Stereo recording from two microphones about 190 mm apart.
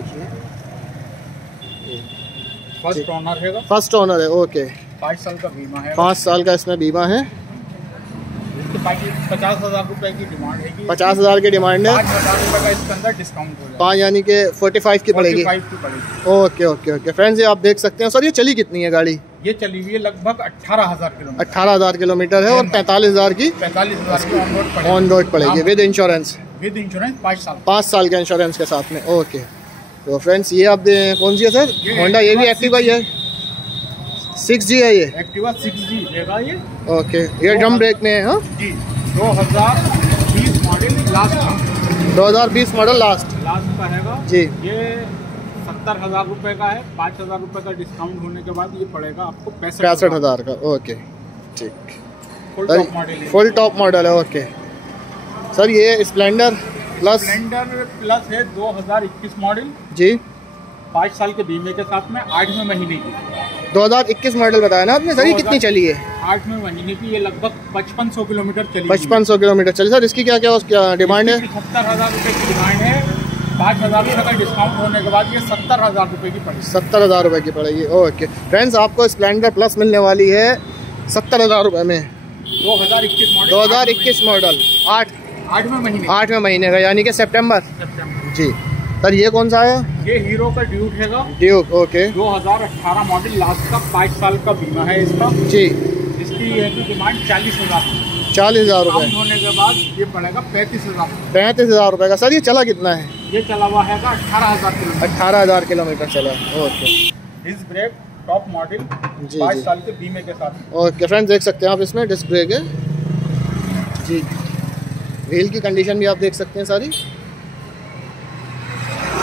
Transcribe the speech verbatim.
First owner है, first owner है। Okay, पाँच साल का बीमा है, पाँच साल का इसमें बीमा है। पचास हजार रुपए की डिमांड है, पचास हजार की डिमांड है, पाँच हजार रुपए का इसके अंदर डिस्काउंट हो जाएगा, पाँच यानी कि फोर्टी फाइव की पड़ेगी। ओके ओके ओके फ्रेंड्स, ये आप देख सकते हैं। सर ये चली कितनी है गाड़ी? ये चली हुई है लगभग अठारह हजार किलोमीटर, अठारह हजार किलोमीटर है और पैंतालीस हजार की पैंतालीस हजार की ऑन रोड पड़ेगी विद इंश्योरेंस, विद इंश्योरेंस पाँच साल पाँच साल के इंश्योरेंस के साथ में। ओके, तो फ्रेंड्स ये आप कौन सी है सर? होंडा, ये भी एक्टिवा ही है, सिक्स जी है ये एक्टिवा, सिक्स जी है ये। ओके, ये ड्रम ब्रेक में है। हाँ जी, दो हजार बीस मॉडल लास्ट, दो हजार बीस मॉडल लास्ट लास्ट का है जी। ये सत्तर हजार रुपये का है, पाँच हजार रुपये का डिस्काउंट होने के बाद ये पड़ेगा आपको पैंसठ पैंसठ हजार का। ओके ठीक, full top model, full top model है। ओके सर, ये स्प्लेंडर प्लस, स्प्लेंडर प्लस है दो हजार इक्कीस मॉडल जी, पाँच साल के बीमे के साथ में, आठवें महीने की, दो हजार इक्कीस मॉडल बताया ना आपने सर? ये कितनी चली है? आठवें महीने की, ये लगभग पचपन सौ किलोमीटर चली, पचपन सौ किलोमीटर चली। सर इसकी क्या क्या क्या डिमांड है? सत्तर हजार रुपये की डिमांड है, पाँच हजार रुपये का डिस्काउंट होने के बाद ये सत्तर हजार रुपये की पड़ेगी, सत्तर हजार रुपये की पड़ेगी। ओके फ्रेंड्स, आपको स्प्लेंडर प्लस मिलने वाली है सत्तर हजार रुपये में, दो हजार इक्कीस मॉडल, दो हजार इक्कीस मॉडल, आठ आठवें महीने आठवें महीने का यानी कि सितंबर जी। सर ये कौन सा है? ये हीरो का ड्यूक है, ड्यूक। ओके, दो हजार अठारह मॉडल लास्ट का, पाँच साल का बीमा है इसका जी। इसकी है कि डिमांड चालीस हजार चालीस हजार रुपये होने के बाद ये पड़ेगा पैंतीस हजार पैंतीस हजार रुपये का। सर ये चला कितना है? ये चला हुआ है अठारह हजार किलोमीटर, अठारह हजार किलोमीटर चला। Okay, disc brake top model जी, पाँच साल के बीमे के साथ। ओके फ्रेंड्स, देख सकते हैं आप इसमें डिस्क ब्रेक है जी। व्हील की कंडीशन भी आप देख सकते हैं सारी।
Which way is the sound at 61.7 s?
25° left (ahead or behind).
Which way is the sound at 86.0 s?
5° left (ahead or behind).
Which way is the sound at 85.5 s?
30° left (ahead or behind).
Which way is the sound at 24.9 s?
Centre (ahead or behind).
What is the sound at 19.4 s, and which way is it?
A man's voice, 40° left (ahead or behind).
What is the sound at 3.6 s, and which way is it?
Speech, 10° right (ahead or behind).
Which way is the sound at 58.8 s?
25° left (ahead or behind).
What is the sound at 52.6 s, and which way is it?
Speech, 5° right (ahead or behind).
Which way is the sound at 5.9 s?
5° right (ahead or behind).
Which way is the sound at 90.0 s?
55° left (ahead or behind).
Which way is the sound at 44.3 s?
10° left (ahead or behind).